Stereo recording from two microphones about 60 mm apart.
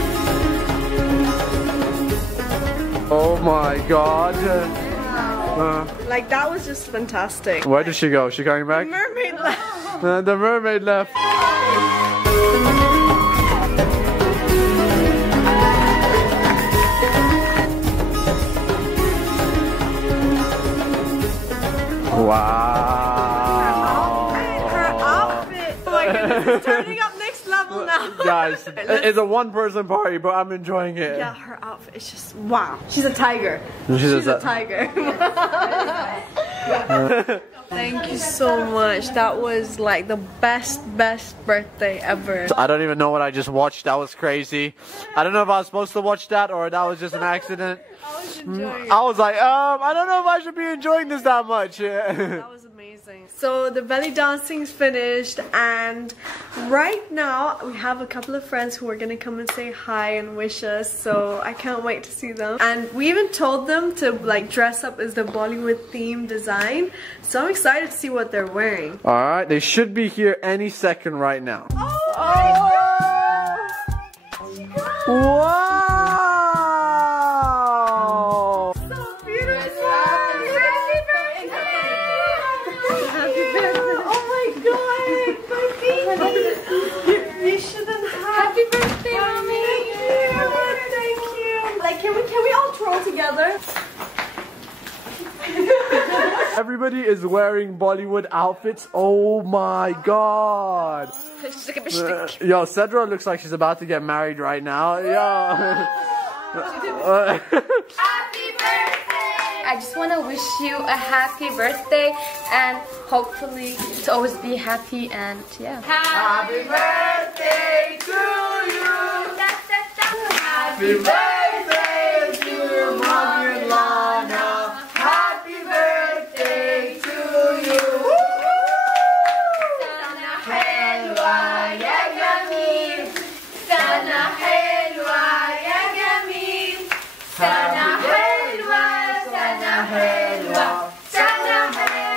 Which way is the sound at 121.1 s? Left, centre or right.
Centre.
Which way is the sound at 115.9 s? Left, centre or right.
Left.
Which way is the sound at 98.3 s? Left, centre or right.
Right.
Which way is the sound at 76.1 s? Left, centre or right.
Right.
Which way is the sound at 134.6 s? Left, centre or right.
Centre.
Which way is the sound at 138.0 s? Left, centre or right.
Centre.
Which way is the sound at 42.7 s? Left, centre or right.
Right.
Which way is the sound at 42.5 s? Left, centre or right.
Right.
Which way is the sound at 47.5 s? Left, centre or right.
Centre.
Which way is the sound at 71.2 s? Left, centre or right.
Right.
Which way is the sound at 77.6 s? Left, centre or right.
Centre.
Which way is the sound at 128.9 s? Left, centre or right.
Centre.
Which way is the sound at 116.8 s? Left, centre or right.
Centre.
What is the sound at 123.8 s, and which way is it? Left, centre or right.
Hands, centre.